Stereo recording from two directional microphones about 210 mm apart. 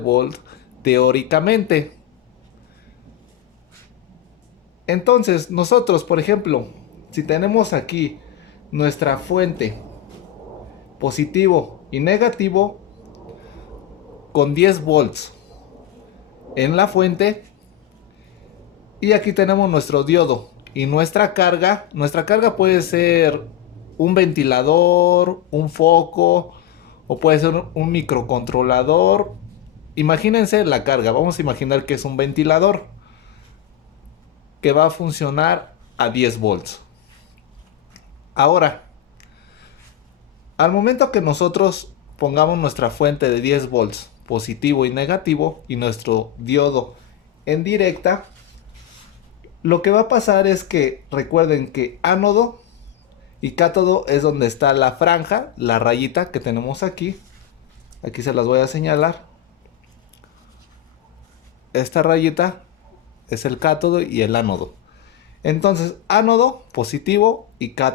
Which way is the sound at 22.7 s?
50° left (ahead or behind).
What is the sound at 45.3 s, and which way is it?
Speech, 50° left (ahead or behind).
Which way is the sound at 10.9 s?
55° left (ahead or behind).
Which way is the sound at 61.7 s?
50° left (ahead or behind).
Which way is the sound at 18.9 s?
55° left (ahead or behind).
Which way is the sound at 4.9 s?
55° left (ahead or behind).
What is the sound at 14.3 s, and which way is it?
A man's voice, 50° left (ahead or behind).